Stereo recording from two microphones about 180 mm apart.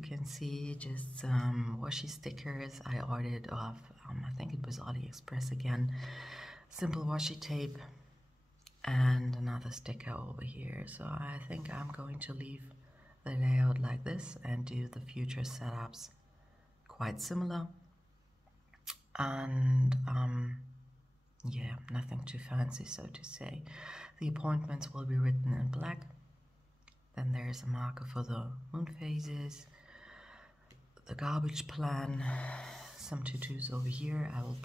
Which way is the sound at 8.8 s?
5° left (ahead or behind).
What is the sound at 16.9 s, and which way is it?
Speech, centre (ahead or behind).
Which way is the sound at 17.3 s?
Centre (ahead or behind).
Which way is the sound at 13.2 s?
5° right (ahead or behind).